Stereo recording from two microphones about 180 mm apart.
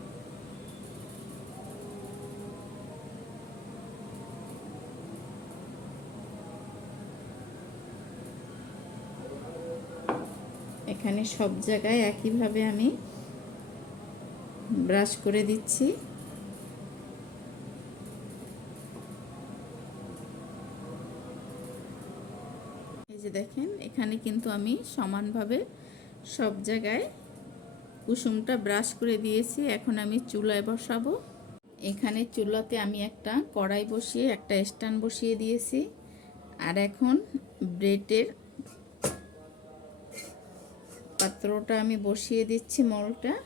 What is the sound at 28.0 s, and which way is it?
Speech, 70° left (ahead or behind).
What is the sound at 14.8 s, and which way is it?
A woman's voice, 55° left (ahead or behind).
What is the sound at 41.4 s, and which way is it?
Speech, 70° left (ahead or behind).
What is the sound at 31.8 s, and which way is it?
A woman's voice, 55° left (ahead or behind).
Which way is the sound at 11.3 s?
45° left (ahead or behind).